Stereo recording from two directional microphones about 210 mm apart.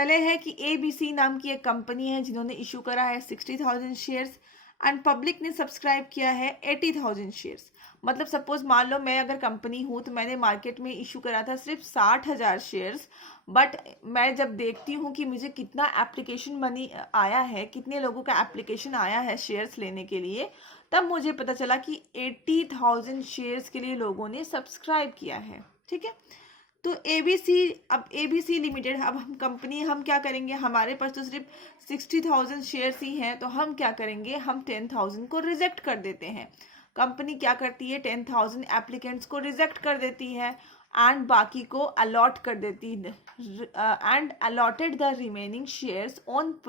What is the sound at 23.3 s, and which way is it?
A woman's voice, 30° left (ahead or behind).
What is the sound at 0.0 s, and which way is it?
Speech, 40° left (ahead or behind).